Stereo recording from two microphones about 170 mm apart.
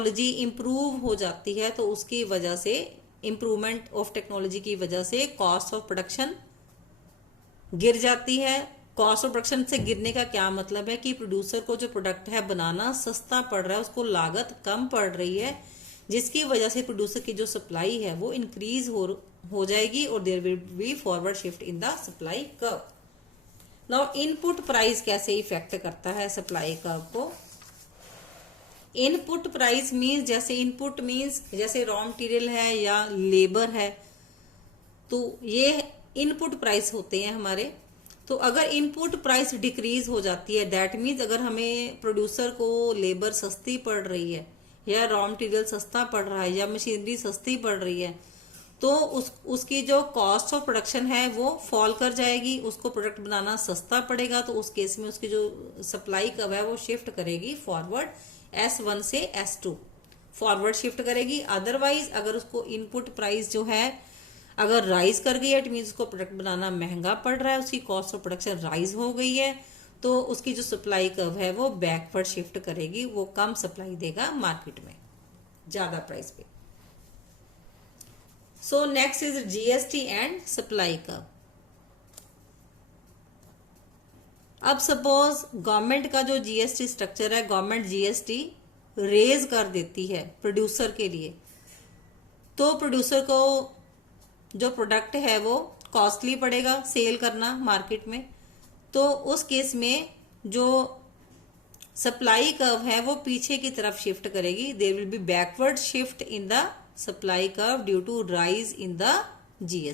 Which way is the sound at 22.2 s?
40° left (ahead or behind).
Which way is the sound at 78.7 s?
40° left (ahead or behind).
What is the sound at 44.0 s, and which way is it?
A woman's voice, 50° left (ahead or behind).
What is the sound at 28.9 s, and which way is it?
A woman's voice, 40° left (ahead or behind).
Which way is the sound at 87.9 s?
45° left (ahead or behind).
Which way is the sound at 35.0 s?
50° left (ahead or behind).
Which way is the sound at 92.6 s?
50° left (ahead or behind).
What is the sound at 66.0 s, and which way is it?
Speech, 45° left (ahead or behind).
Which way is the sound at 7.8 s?
50° left (ahead or behind).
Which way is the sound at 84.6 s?
45° left (ahead or behind).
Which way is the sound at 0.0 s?
45° left (ahead or behind).